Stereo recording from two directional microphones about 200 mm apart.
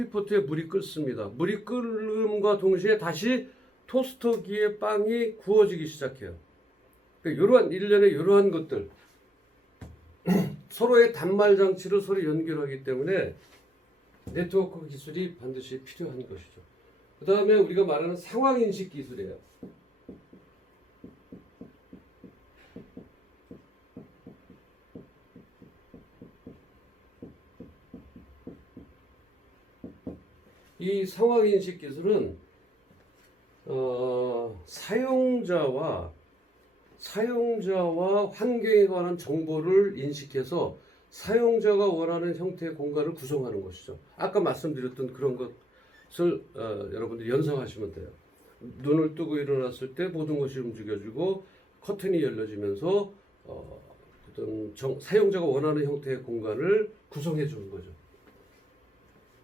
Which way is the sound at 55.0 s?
5° left (ahead or behind).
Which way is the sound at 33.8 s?
20° left (ahead or behind).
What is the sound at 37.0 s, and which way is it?
Speech, 10° left (ahead or behind).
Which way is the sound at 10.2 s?
15° left (ahead or behind).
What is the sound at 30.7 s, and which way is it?
Speech, 30° left (ahead or behind).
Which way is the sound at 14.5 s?
25° left (ahead or behind).